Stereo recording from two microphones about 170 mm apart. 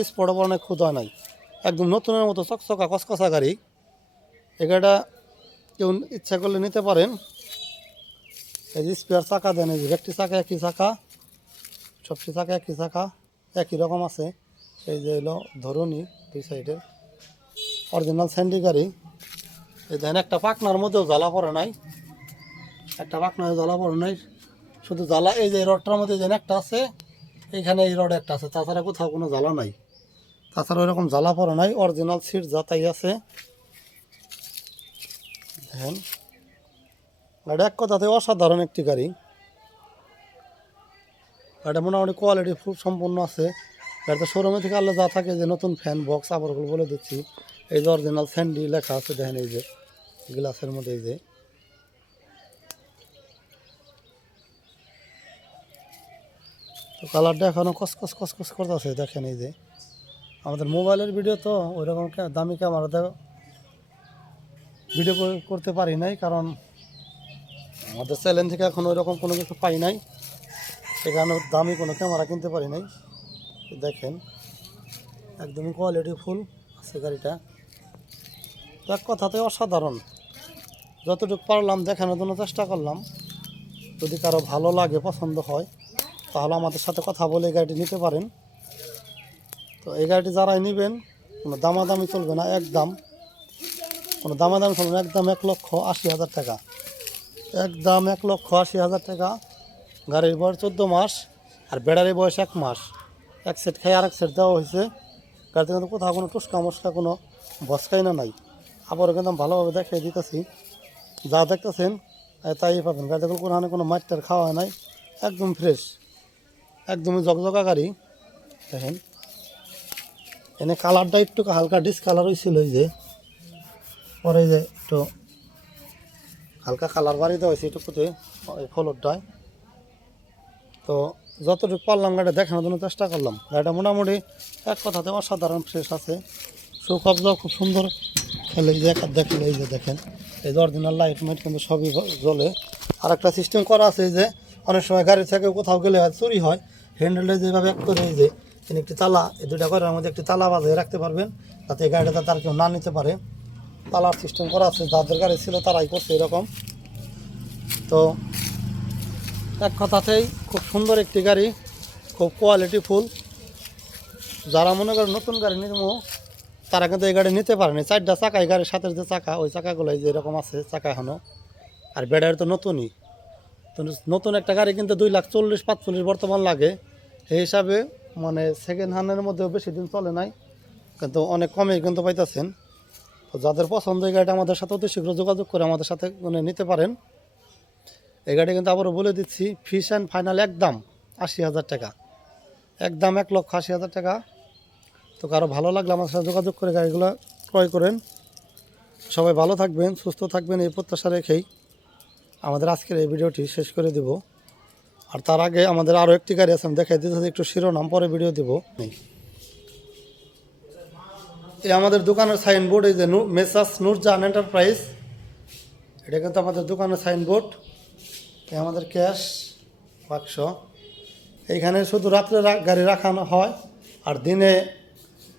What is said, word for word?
স্পটে খোঁজা নাই, একদম নতুনের মতো চকচকা কসকসা গাড়ি। এই গাড়িটা কেউ ইচ্ছা করলে নিতে পারেন। এই যে স্পেয়ার চাকা দেন, এই যে একটি চাকা একই চাকা, সবটি চাকা একই চাকা একই রকম আছে। এই যে হলো ধরুনি দুই সাইডের অরিজিনাল স্যান্ডি গাড়ি। এই দেখেন একটা পাকনার মধ্যেও জ্বালা পড়ে নাই, একটা পাকনার জ্বালা পড়ে নাই, শুধু জ্বালা এই যে রডটার মধ্যে যেন একটা আছে, এইখানে এই রড একটা আছে, তাছাড়া কোথাও কোনো জ্বালা নাই, তাছাড়া ওইরকম জ্বালা পড়ে নাই। অরিজিনাল সিট যাতাই আছে। দেখেন গাড়ি এক কথাতে অসাধারণ একটি গাড়ি। গাড়িটা মোটামুটি কোয়ালিটি খুব সম্পূর্ণ আছে। গাড়িতে শোরুমে থেকে আল্লাহ যা থাকে, যে নতুন ফ্যান বক্স আবারগুলো বলে দিচ্ছি, এই যে অরিজিনাল স্যান্ডি লেখা আছে, দেখেন এই যে গ্লাসের মধ্যে, এই যে তো কালারটা এখনও কসকস কসকস করতেছে। দেখেন এই যে আমাদের মোবাইলের ভিডিও তো ওইরকম দামি ক্যামেরাতে ভিডিও করতে পারি নাই, কারণ আমাদের চ্যানেল থেকে এখন ওইরকম কোনো কিছু পাই নাই, সেখানে দামি কোনো ক্যামেরা কিনতে পারি নাই। দেখেন একদমই কোয়ালিটি ফুল আছে গাড়িটা। তো এক কথাতে অসাধারণ, যতটুকু পারলাম দেখানোর জন্য চেষ্টা করলাম। যদি কারো ভালো লাগে, পছন্দ হয়, তাহলে আমাদের সাথে কথা বলে এই গাড়িটি নিতে পারেন। তো এই গাড়িটি যারাই নেবেন কোনো দামাদামি চলবে না, একদম কোনো দামাদামি চলবে না, একদম এক লক্ষ আশি হাজার টাকা, একদম এক লক্ষ আশি হাজার টাকা। গাড়ির বয়স চোদ্দো মাস আর ব্যাটারির বয়স এক মাস। এক সেট খাই আর এক সেট দেওয়া হয়েছে। গাড়িতে কিন্তু কোথাও কোনো টুসকা মশকা কোনো বসকাই না নাই। আবারও কিন্তু ভালোভাবে দেখিয়ে দিতেছি, যা দেখতেছেন তাই পাবেন। গাড়িতে কোনো কোনো মাটিটার খাওয়া নাই, একদম ফ্রেশ, একদমই জকজকা গাড়ি। দেখেন এনে কালারটা একটু হালকা ডিসকালার হয়েছিল, এই যে পরে যে একটু হালকা কালার বাড়ি দেওয়া হয়েছে এটুকুতে এই ফ্লোরটায়। তো যতটুকু পারলাম গাড়িটা দেখানোর জন্য চেষ্টা করলাম। গাড়িটা মোটামুটি এক কথাতে অসাধারণ ফ্রেশ আছে, সুকবজাও খুব সুন্দর খেলে, যে এক দেখলে এই যে দেখেন এই যে অরিজিনাল লাইট মাইট কিন্তু সবই জ্বলে। আর একটা সিস্টেম করা আছে যে অনেক সময় গাড়ি থেকে কোথাও গেলে চুরি হয়, হ্যান্ডেলটা যেভাবে এক করে এই যে একটি তালা, এই দুটা ঘরের মধ্যে একটি তালা বাজিয়ে রাখতে পারবেন, যাতে এই গাড়িটা তার কেউ না নিতে পারে। তালার সিস্টেম করা আছে, যাদের গাড়ি ছিল তারাই করছে এরকম। তো এক কথাতেই খুব সুন্দর একটি গাড়ি, খুব কোয়ালিটি ফুল। যারা মনে করেন নতুন গাড়ি নির্ম, তারা কিন্তু এই গাড়ি নিতে পারেনি। চারটা চাকা, এই গাড়ির সাথে যে চাকা, ওই চাকাগুলো যে এরকম আছে চাকা এখনও। আর ব্যাটারি তো নতুনই, তো নতুন একটা গাড়ি কিন্তু দুই লাখ চল্লিশ পাঁচচল্লিশ বর্তমান লাগে। এই হিসাবে মানে সেকেন্ড হ্যান্ডের মধ্যেও বেশি দিন চলে নাই, কিন্তু অনেক কমেই কিন্তু পাইতেছেন। তো যাদের পছন্দ এই গাড়িটা আমাদের সাথে অতি শীঘ্র যোগাযোগ করে আমাদের সাথে মানে নিতে পারেন। এই গাড়ি কিন্তু আবারও বলে দিচ্ছি, ফিস অ্যান্ড ফাইনাল একদম আশি হাজার টাকা, একদম এক লক্ষ আশি হাজার টাকা। তো কারো ভালো লাগলে আমাদের সাথে যোগাযোগ করে গাড়িগুলো ক্রয় করেন। সবাই ভালো থাকবেন, সুস্থ থাকবেন, এই প্রত্যাশা রেখেই আমাদের আজকের এই ভিডিওটি শেষ করে দেব। আর তার আগে আমাদের আরও একটি গাড়ি আছে, আমি দেখাই দিতে একটু শিরোনাম, পরে ভিডিও দেব। এই আমাদের দোকানের সাইনবোর্ড, এই যে মেসাস নূরজাহান এন্টারপ্রাইজ, এটা কিন্তু আমাদের দোকানের সাইনবোর্ড। এই আমাদের ক্যাশ বাক্স, এইখানে শুধু রাত্রে গাড়ি রাখানো হয়, আর দিনে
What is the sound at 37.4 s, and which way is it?
Speech, 20° right (ahead or behind).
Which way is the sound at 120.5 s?
15° right (ahead or behind).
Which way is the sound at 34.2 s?
70° left (ahead or behind).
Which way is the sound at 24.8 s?
10° right (ahead or behind).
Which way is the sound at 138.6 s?
50° right (ahead or behind).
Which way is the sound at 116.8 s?
Centre (ahead or behind).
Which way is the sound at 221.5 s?
15° right (ahead or behind).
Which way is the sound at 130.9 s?
10° right (ahead or behind).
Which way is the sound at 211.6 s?
5° right (ahead or behind).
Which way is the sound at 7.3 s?
70° left (ahead or behind).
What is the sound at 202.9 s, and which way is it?
Speech, 10° right (ahead or behind).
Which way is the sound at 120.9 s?
30° right (ahead or behind).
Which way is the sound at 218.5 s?
Centre (ahead or behind).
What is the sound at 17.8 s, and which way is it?
Speech, 5° right (ahead or behind).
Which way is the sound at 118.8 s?
65° left (ahead or behind).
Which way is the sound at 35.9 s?
55° left (ahead or behind).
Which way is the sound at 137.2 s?
35° right (ahead or behind).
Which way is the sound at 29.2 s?
10° left (ahead or behind).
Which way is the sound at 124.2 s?
20° right (ahead or behind).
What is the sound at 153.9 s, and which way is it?
A man's voice, 15° right (ahead or behind).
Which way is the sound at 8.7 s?
15° right (ahead or behind).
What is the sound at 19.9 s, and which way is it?
Speech, centre (ahead or behind).